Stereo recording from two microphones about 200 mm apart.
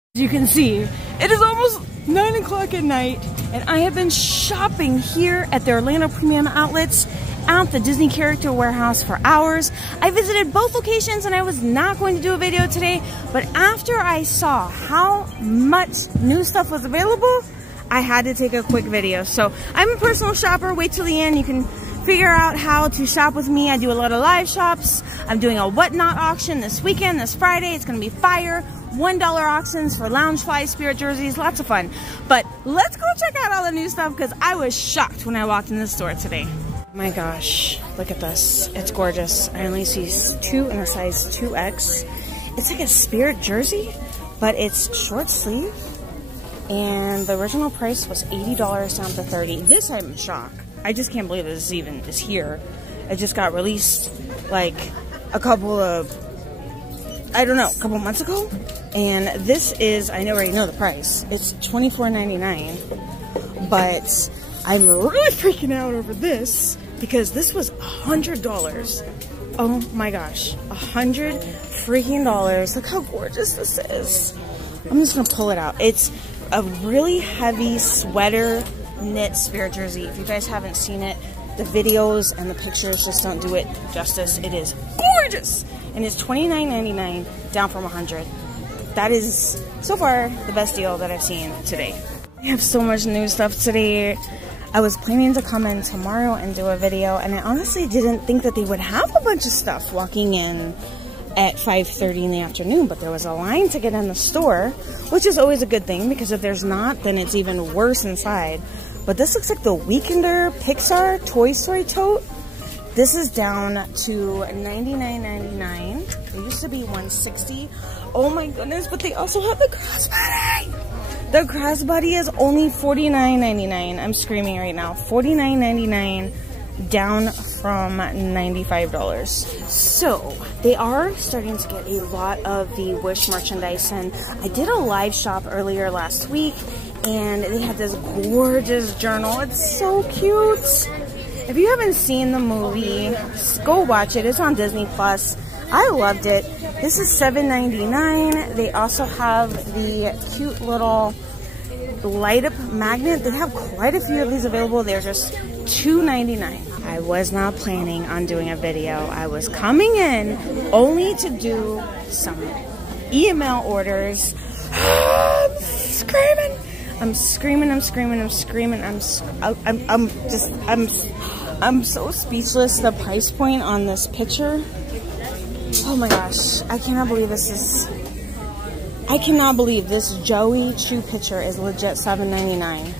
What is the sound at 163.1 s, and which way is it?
Speech, 5° right (ahead or behind).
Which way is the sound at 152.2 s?
10° right (ahead or behind).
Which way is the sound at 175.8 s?
15° right (ahead or behind).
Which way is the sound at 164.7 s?
10° right (ahead or behind).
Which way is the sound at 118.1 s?
30° right (ahead or behind).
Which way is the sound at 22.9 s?
10° right (ahead or behind).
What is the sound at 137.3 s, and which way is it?
A woman's voice, 10° right (ahead or behind).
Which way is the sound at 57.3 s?
15° right (ahead or behind).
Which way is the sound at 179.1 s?
25° right (ahead or behind).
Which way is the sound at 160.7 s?
5° right (ahead or behind).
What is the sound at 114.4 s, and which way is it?
Speech, 15° right (ahead or behind).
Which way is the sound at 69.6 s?
5° right (ahead or behind).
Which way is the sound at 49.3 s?
25° right (ahead or behind).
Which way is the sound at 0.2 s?
5° right (ahead or behind).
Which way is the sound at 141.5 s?
5° right (ahead or behind).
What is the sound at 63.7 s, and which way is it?
Speech, 15° right (ahead or behind).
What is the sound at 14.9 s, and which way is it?
Speech, 15° right (ahead or behind).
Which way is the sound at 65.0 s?
5° right (ahead or behind).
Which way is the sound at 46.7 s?
15° right (ahead or behind).